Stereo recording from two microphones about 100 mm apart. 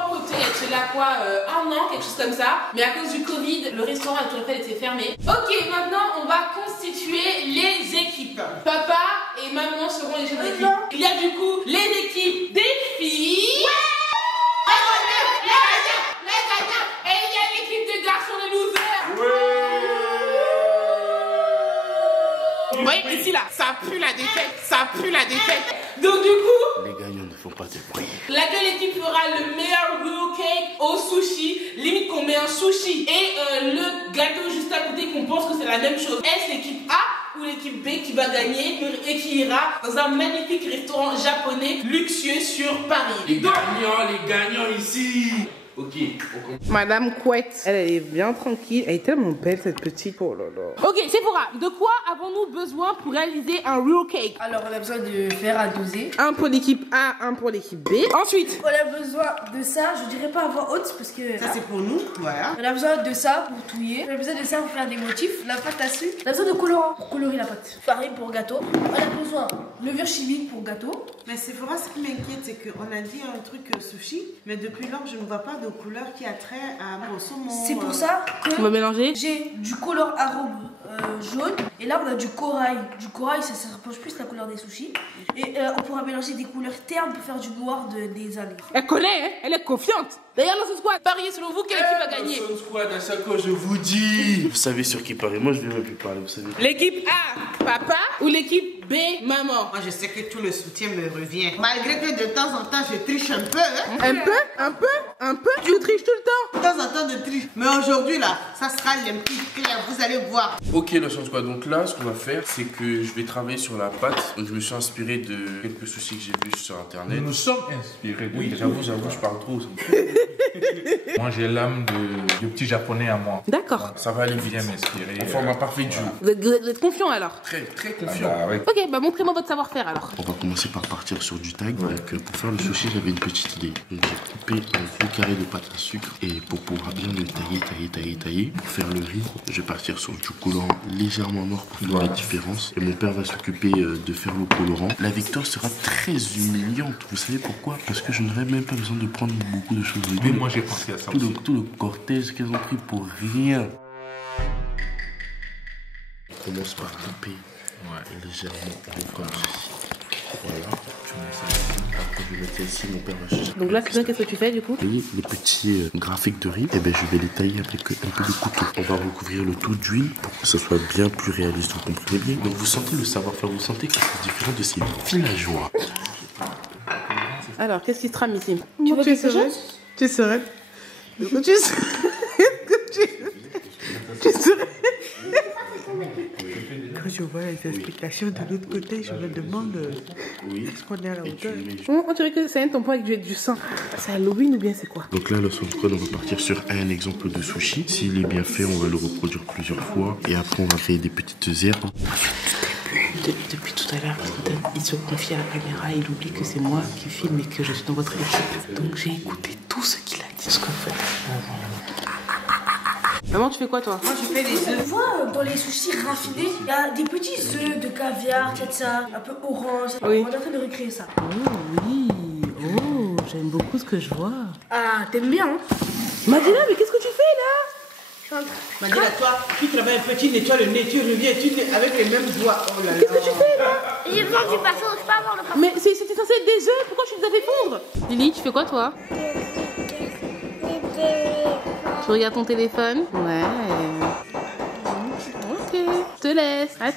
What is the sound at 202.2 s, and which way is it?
Dog, 20° right (ahead or behind).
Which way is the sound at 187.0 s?
15° left (ahead or behind).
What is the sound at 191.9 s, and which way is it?
Speech, 25° right (ahead or behind).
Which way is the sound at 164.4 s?
20° right (ahead or behind).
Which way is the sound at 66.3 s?
20° right (ahead or behind).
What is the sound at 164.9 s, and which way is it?
Speech, 40° right (ahead or behind).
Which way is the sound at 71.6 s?
20° left (ahead or behind).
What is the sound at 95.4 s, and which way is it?
A man's voice, 10° right (ahead or behind).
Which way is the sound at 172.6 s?
5° left (ahead or behind).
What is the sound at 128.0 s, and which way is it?
Speech, centre (ahead or behind).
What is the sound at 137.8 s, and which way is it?
Speech, 10° right (ahead or behind).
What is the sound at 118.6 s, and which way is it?
Speech, 15° right (ahead or behind).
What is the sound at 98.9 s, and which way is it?
Speech, 65° right (ahead or behind).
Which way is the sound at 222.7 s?
20° right (ahead or behind).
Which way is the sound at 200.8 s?
40° left (ahead or behind).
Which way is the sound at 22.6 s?
5° left (ahead or behind).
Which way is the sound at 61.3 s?
25° left (ahead or behind).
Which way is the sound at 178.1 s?
30° right (ahead or behind).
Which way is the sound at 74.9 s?
15° left (ahead or behind).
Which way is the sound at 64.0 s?
15° left (ahead or behind).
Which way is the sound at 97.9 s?
20° right (ahead or behind).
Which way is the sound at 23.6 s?
Centre (ahead or behind).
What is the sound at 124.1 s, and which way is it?
Speech, 20° right (ahead or behind).